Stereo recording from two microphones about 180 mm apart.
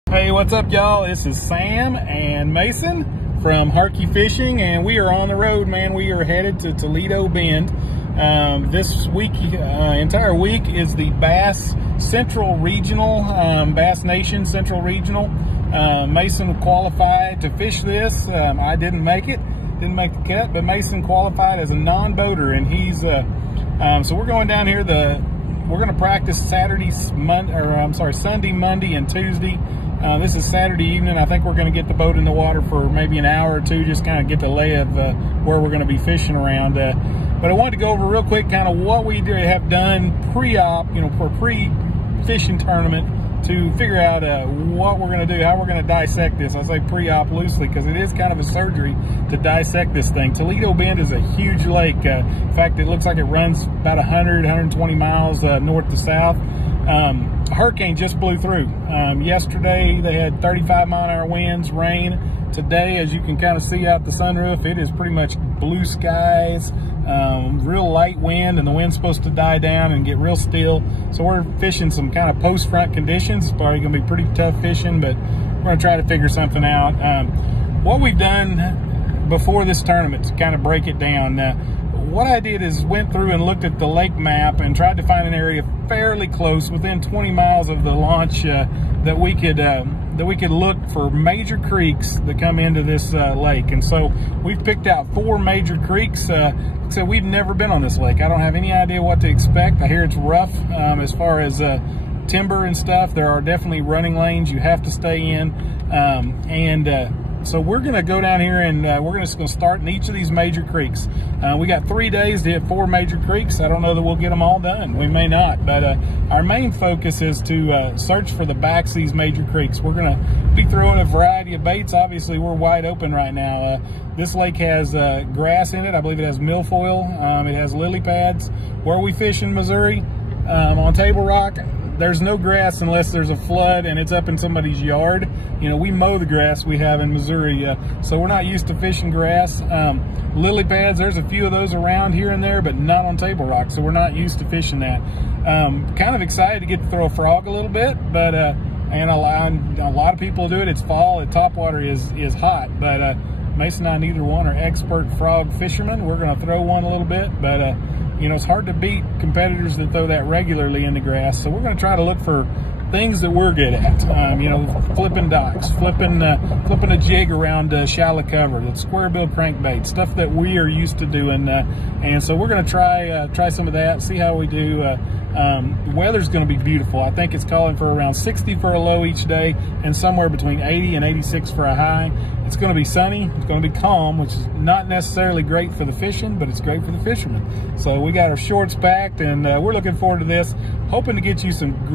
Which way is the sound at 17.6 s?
10° right (ahead or behind).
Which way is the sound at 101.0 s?
10° right (ahead or behind).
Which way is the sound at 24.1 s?
10° right (ahead or behind).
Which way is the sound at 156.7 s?
10° right (ahead or behind).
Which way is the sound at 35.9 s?
10° right (ahead or behind).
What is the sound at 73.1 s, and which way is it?
Speech, 10° right (ahead or behind).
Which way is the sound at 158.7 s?
10° right (ahead or behind).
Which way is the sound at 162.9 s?
10° right (ahead or behind).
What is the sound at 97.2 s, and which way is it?
Speech, 10° right (ahead or behind).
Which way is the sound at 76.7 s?
10° right (ahead or behind).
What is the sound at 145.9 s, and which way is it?
Speech, 10° right (ahead or behind).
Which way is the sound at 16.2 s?
10° right (ahead or behind).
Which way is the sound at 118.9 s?
10° right (ahead or behind).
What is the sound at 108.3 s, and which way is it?
Speech, 10° right (ahead or behind).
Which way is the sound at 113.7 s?
10° right (ahead or behind).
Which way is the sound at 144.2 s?
10° right (ahead or behind).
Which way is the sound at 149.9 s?
10° right (ahead or behind).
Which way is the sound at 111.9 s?
10° right (ahead or behind).